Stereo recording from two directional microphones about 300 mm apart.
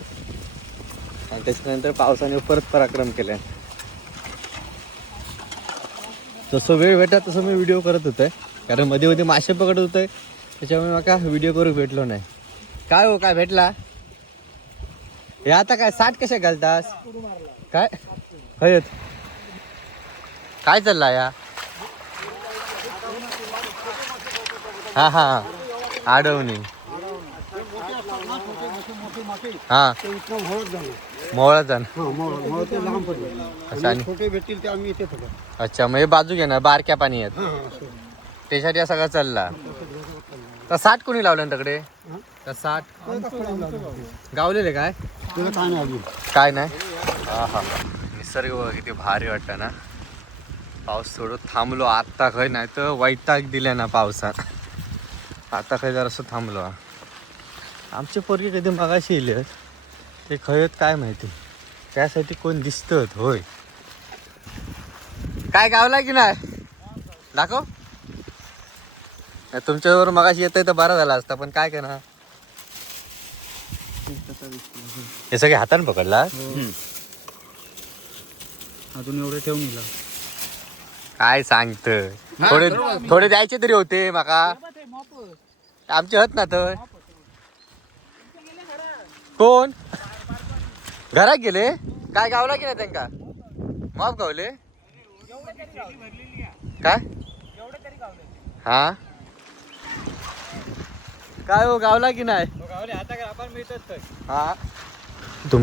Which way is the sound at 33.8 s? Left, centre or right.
Centre.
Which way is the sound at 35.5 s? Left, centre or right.
Centre.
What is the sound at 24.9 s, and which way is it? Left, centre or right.
Speech, centre.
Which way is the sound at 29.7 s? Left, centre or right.
Centre.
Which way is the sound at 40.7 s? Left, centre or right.
Centre.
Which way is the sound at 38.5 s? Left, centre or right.
Centre.